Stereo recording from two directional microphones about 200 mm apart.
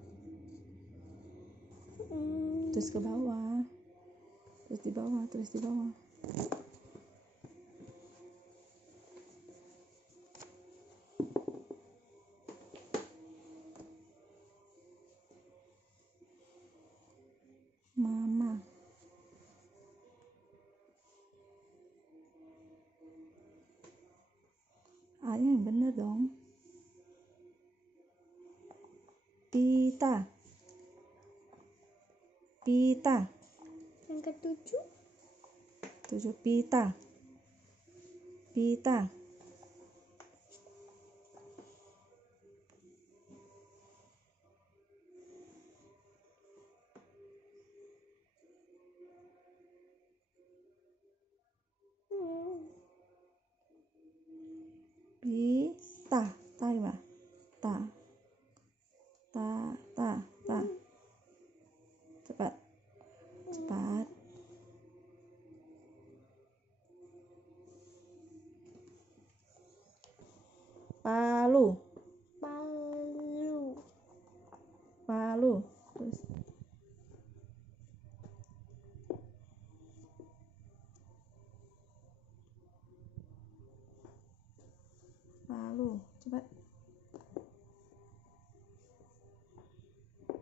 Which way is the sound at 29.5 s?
15° right (ahead or behind).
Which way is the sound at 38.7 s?
20° right (ahead or behind).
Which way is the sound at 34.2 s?
50° left (ahead or behind).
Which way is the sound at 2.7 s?
20° right (ahead or behind).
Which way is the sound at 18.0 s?
15° right (ahead or behind).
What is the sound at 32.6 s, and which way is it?
A woman's voice, 20° right (ahead or behind).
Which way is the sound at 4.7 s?
20° right (ahead or behind).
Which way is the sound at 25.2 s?
15° right (ahead or behind).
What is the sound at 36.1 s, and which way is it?
A woman's voice, 15° right (ahead or behind).